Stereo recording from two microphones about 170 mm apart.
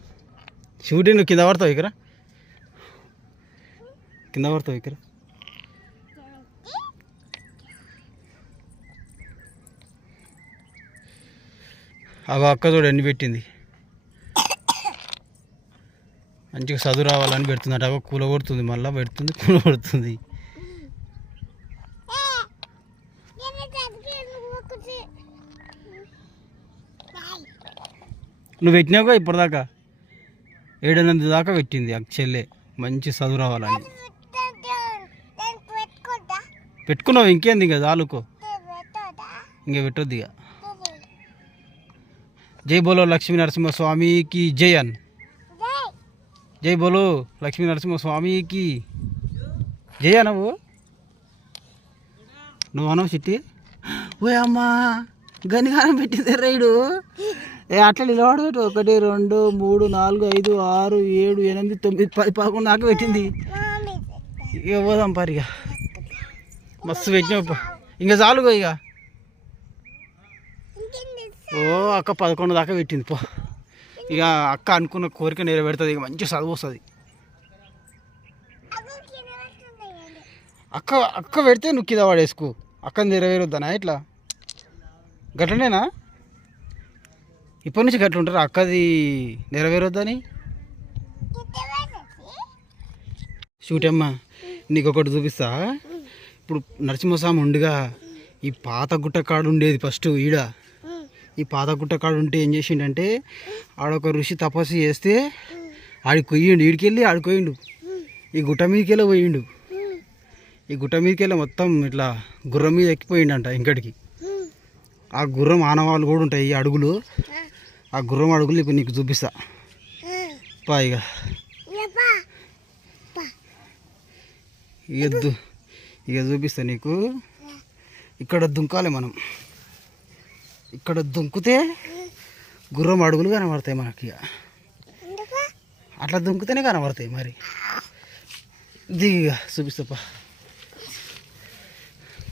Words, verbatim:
శివుడి నువ్వు కింద పడతావు ఇక్కడ కింద పడతావు ఇక్కడ అవి అక్క చూడు ఎన్ని పెట్టింది మంచిగా చదువు రావాలని పెడుతుంది అటు కూల కొడుతుంది మళ్ళీ పెడుతుంది కూల కొడుతుంది నువ్వు పెట్టినావుగా ఇప్పటిదాకా ఏడెనిమిది దాకా పెట్టింది అక్క చెల్లె మంచి చదువు రావాలని పెట్టుకున్నావు ఇంకేంది ఇక చాలుకో ఇంకా పెట్టొద్దు ఇక జై బోలో లక్ష్మీ నరసింహస్వామికి జై అన్ జై బోలో లక్ష్మీ నరసింహస్వామికి జై అనవు నువ్వు అనవు చిట్టి ఓ అమ్మా గనిగానం పెట్టింది రైడు ఏ అట్లా నిలబడు పెట్టు ఒకటి రెండు మూడు నాలుగు ఐదు ఆరు ఏడు ఎనిమిది తొమ్మిది పది పదకొండు దాకా పెట్టింది ఇక పోదాం పరిగా మస్తు పెట్టినావు ఇంకా చాలుగో ఇక ఓ అక్క పదకొండు దాకా పెట్టింది పో ఇక అక్క అనుకున్న కోరిక నెరవేరుతుంది ఇక మంచి చదువు వస్తుంది అక్క అక్క పెడితే నువ్వు కింద పడేసుకో అక్క నెరవేరుద్దానా ఇట్లా గట్లనేనా ఇప్పటి నుంచి గట్ల ఉంటారు అక్కది నెరవేరొద్దని షూటమ్మా నీకు ఒకటి చూపిస్తా ఇప్పుడు నరసింహస్వామి ఉండిగా ఈ పాత గుట్ట కాడు ఉండేది ఫస్ట్ ఈడ ఈ పాత గుట్ట కాడు ఉంటే ఏం చేసిండంటే ఆడొక ఋషి తపస్సు చేస్తే ఆడికి కొయ్యిండు ఈడికి వెళ్ళి ఆడికి పోయిండు ఈ గుట్ట మీదకి వెళ్ళి పోయిండు ఈ గుట్ట మీదకి వెళ్ళి మొత్తం ఇట్లా గుర్రం మీద ఎక్కిపోయిండంట ఇంకటికి ఆ గుర్రం ఆనవాళ్ళు కూడా ఉంటాయి ఈ అడుగులు ఆ గుర్రం అడుగులు ఇప్పుడు నీకు చూపిస్తా పాయిగా ఇక ఇక చూపిస్తా నీకు ఇక్కడ దుంకాలి మనం ఇక్కడ దుంకుతే గుర్రం అడుగులు కనబడతాయి మనకి ఇక అట్లా దుంకుతేనే కనబడతాయి మరి దిగిగా చూపిస్తాపా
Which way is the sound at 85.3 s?
5° left (ahead or behind).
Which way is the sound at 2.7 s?
5° right (ahead or behind).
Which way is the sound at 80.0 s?
Centre (ahead or behind).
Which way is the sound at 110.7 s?
5° left (ahead or behind).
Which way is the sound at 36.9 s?
10° right (ahead or behind).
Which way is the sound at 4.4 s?
10° right (ahead or behind).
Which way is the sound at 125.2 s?
30° left (ahead or behind).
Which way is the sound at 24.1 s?
45° left (ahead or behind).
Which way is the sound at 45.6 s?
5° left (ahead or behind).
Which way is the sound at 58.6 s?
20° right (ahead or behind).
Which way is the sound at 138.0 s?
20° left (ahead or behind).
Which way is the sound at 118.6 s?
15° left (ahead or behind).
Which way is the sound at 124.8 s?
30° left (ahead or behind).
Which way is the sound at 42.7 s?
5° right (ahead or behind).